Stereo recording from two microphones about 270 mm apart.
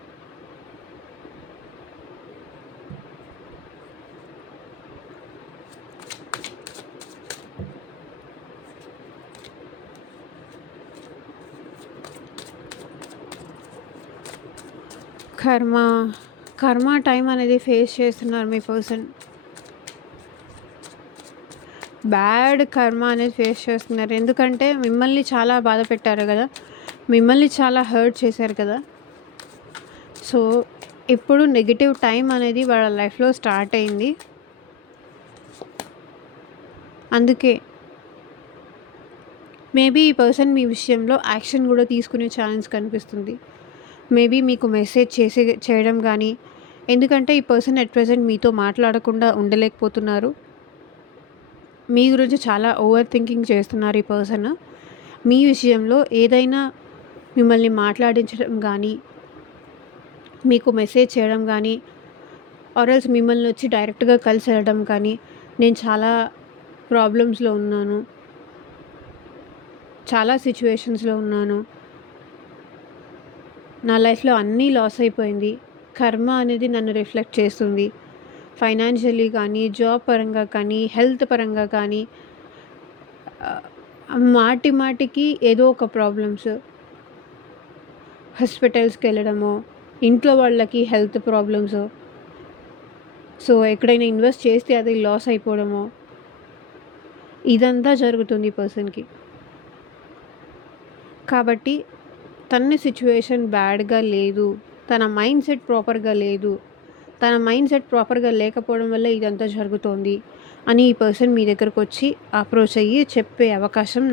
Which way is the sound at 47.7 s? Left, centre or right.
Left.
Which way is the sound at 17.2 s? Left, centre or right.
Left.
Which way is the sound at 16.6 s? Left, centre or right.
Left.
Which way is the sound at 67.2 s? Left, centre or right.
Left.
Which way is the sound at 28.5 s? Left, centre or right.
Left.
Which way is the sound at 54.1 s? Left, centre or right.
Left.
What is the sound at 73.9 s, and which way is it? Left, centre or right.
A woman's voice, left.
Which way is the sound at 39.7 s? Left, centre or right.
Left.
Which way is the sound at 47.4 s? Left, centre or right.
Left.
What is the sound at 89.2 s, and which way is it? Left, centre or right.
Speech, left.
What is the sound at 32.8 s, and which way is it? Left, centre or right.
Speech, left.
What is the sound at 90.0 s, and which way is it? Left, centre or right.
A woman's voice, left.